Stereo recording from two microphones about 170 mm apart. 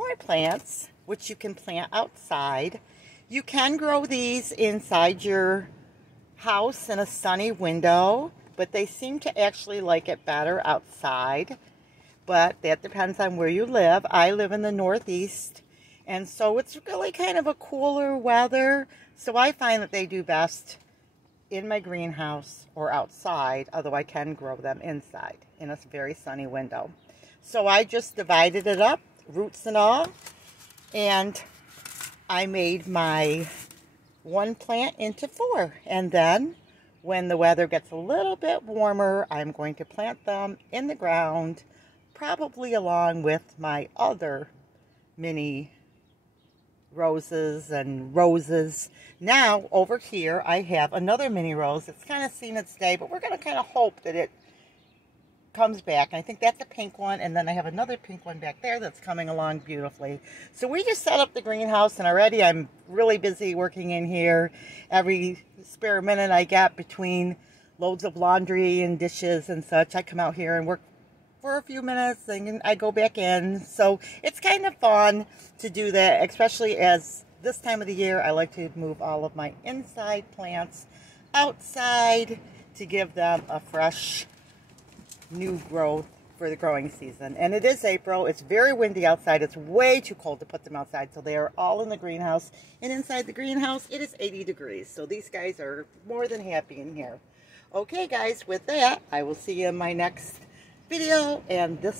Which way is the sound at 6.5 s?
5° right (ahead or behind).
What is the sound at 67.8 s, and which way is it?
Speech, 10° right (ahead or behind).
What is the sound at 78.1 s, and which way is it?
A woman's voice, 10° right (ahead or behind).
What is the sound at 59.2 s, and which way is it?
Speech, 15° right (ahead or behind).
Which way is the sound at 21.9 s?
Centre (ahead or behind).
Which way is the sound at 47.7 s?
5° right (ahead or behind).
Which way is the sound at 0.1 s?
10° right (ahead or behind).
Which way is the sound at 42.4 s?
Centre (ahead or behind).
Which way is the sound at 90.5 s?
5° right (ahead or behind).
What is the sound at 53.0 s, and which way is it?
Speech, 15° right (ahead or behind).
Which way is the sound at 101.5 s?
Centre (ahead or behind).